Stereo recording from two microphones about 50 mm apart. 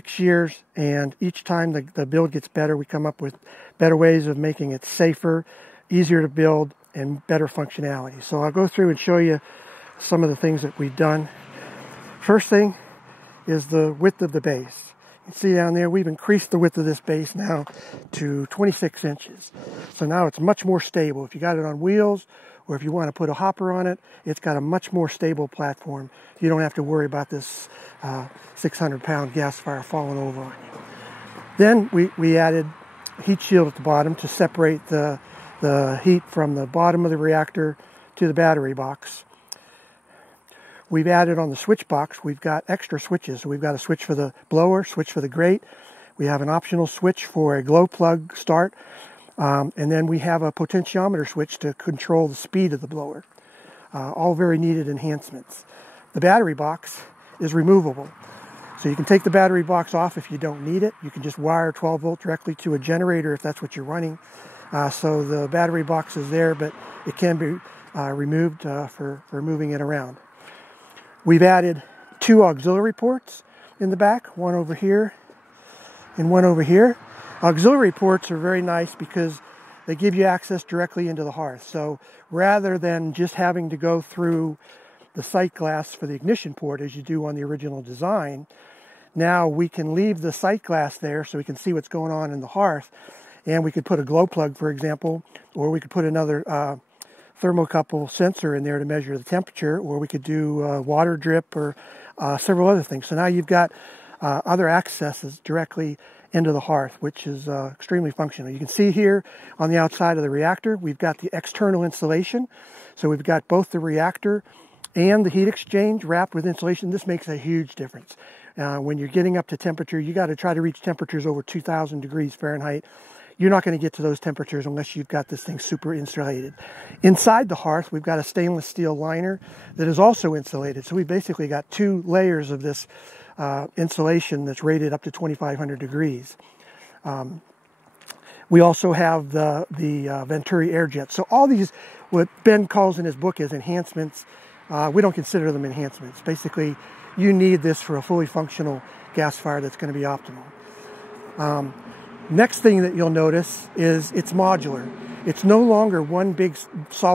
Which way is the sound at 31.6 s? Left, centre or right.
Right.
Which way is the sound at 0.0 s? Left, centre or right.
Right.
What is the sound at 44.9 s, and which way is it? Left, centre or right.
Speech, right.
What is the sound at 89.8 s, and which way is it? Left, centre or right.
Speech, right.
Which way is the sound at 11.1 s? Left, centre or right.
Right.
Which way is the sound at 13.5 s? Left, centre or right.
Right.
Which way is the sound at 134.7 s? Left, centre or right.
Right.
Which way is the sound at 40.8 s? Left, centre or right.
Right.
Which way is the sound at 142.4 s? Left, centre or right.
Right.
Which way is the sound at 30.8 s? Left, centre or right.
Right.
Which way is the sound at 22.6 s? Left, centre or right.
Right.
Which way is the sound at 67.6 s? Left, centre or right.
Right.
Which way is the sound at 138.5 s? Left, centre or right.
Right.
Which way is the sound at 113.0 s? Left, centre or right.
Right.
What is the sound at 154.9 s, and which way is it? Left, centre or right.
Speech, right.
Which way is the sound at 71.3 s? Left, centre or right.
Right.